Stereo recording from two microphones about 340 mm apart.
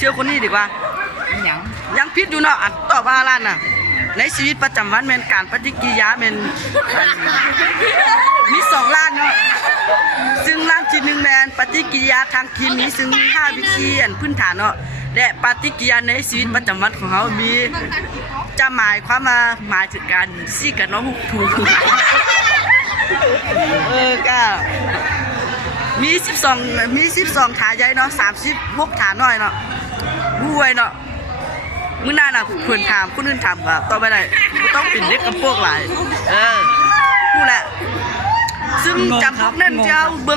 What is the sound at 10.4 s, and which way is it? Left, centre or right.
Speech, centre.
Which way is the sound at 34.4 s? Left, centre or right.
Centre.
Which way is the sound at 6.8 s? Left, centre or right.
Centre.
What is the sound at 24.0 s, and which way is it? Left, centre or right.
Speech, centre.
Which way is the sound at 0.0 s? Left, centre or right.
Centre.